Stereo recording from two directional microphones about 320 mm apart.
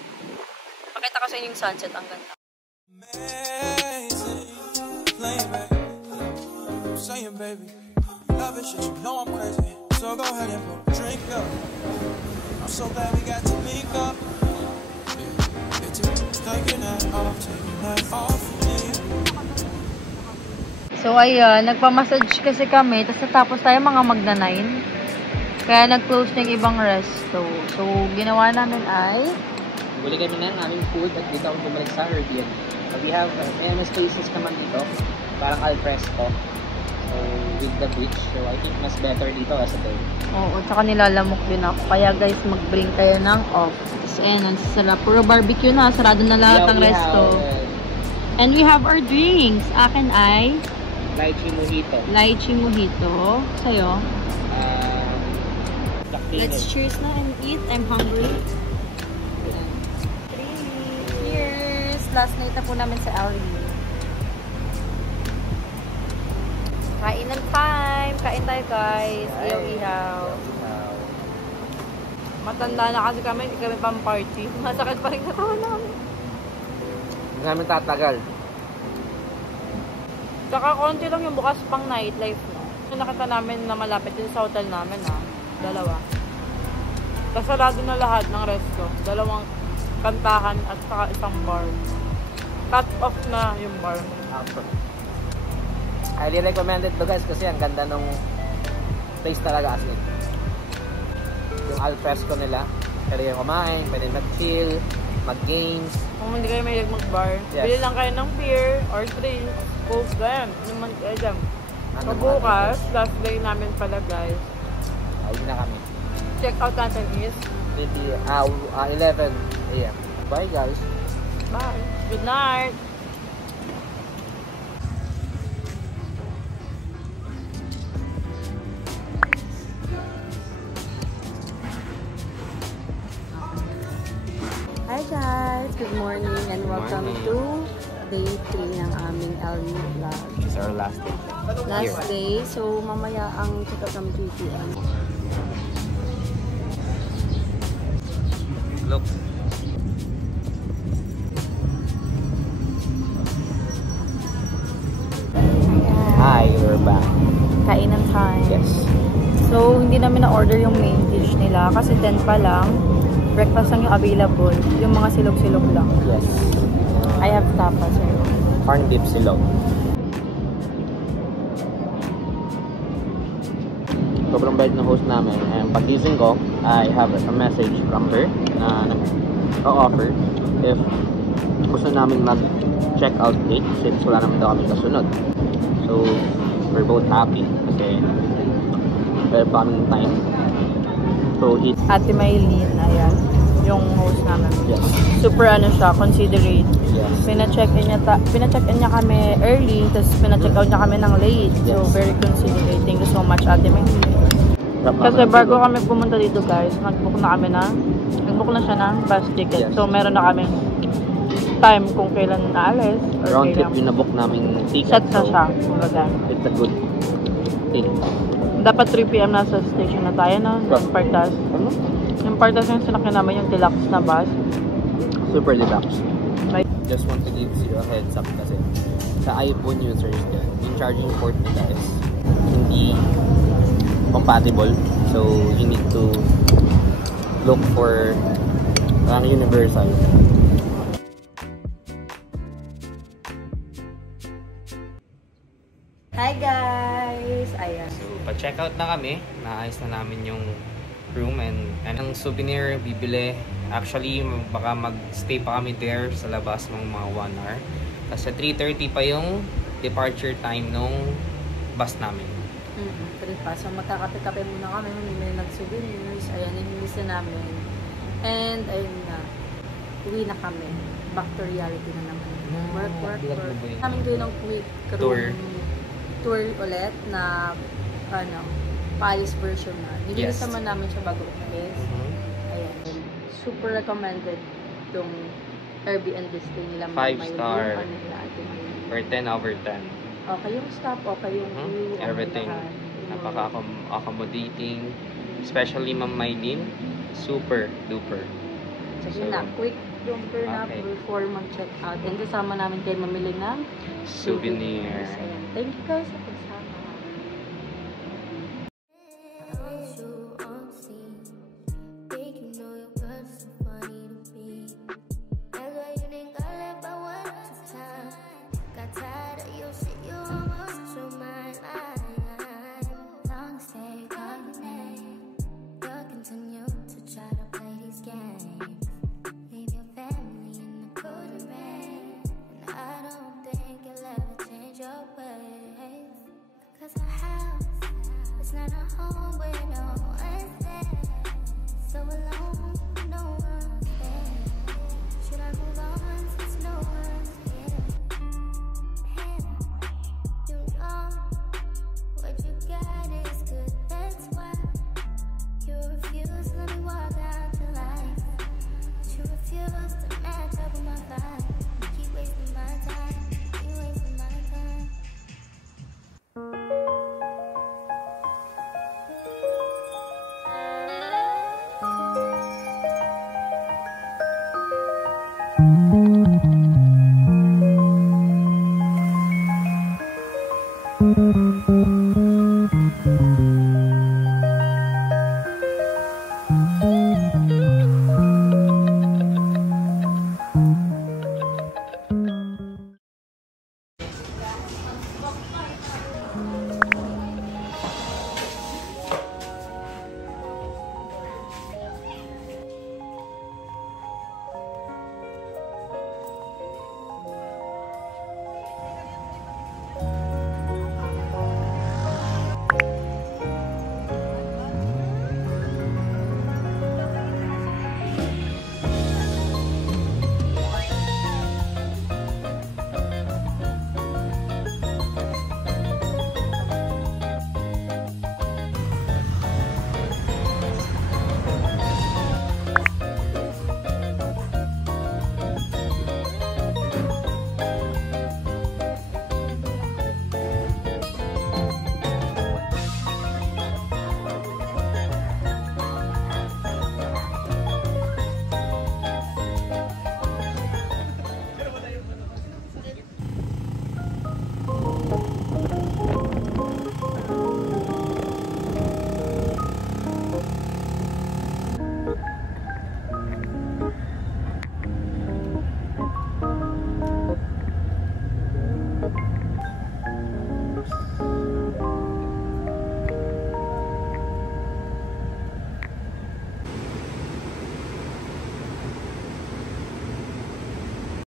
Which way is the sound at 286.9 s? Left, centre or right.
Centre.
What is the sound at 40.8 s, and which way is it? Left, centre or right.
Speech, centre.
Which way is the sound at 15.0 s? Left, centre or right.
Centre.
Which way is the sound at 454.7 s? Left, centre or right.
Centre.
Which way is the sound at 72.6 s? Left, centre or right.
Centre.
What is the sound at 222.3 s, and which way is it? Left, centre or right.
Speech, centre.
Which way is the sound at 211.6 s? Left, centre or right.
Centre.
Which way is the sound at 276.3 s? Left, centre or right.
Centre.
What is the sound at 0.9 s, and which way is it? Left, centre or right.
Speech, centre.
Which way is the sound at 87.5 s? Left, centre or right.
Centre.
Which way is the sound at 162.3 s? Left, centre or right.
Centre.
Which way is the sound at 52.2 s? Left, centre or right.
Centre.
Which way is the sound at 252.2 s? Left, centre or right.
Centre.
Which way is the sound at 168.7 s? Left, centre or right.
Centre.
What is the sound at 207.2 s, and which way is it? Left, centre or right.
Speech, centre.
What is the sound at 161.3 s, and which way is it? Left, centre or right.
Music, centre.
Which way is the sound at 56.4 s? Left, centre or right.
Centre.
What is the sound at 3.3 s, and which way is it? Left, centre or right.
Music, centre.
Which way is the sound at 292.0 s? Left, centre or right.
Centre.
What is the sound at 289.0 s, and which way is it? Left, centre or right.
Speech, centre.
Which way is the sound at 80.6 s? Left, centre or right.
Centre.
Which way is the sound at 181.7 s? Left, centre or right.
Centre.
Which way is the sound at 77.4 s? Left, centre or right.
Centre.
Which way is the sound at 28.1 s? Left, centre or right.
Centre.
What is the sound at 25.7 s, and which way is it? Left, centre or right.
Speech, centre.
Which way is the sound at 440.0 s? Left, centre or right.
Centre.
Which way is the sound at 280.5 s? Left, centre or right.
Centre.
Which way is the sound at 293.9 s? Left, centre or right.
Centre.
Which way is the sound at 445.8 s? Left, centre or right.
Centre.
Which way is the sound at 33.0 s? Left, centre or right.
Centre.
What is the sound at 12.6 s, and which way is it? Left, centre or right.
Speech, centre.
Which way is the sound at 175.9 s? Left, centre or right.
Centre.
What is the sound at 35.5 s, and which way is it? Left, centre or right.
Speech, centre.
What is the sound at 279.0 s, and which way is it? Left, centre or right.
Speech, centre.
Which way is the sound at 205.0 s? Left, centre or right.
Centre.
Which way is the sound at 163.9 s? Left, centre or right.
Centre.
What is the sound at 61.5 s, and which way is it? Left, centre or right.
Speech, centre.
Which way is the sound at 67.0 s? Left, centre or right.
Centre.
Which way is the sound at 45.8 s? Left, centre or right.
Centre.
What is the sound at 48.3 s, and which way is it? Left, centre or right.
Speech, centre.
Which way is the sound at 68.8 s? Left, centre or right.
Centre.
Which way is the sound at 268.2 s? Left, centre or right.
Centre.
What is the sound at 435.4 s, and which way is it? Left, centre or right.
Music, centre.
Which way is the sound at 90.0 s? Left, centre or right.
Centre.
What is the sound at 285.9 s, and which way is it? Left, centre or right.
Speech, centre.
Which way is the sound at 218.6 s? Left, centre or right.
Centre.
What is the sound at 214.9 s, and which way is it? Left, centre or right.
Speech, centre.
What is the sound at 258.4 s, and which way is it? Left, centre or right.
Speech, centre.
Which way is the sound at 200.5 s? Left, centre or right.
Centre.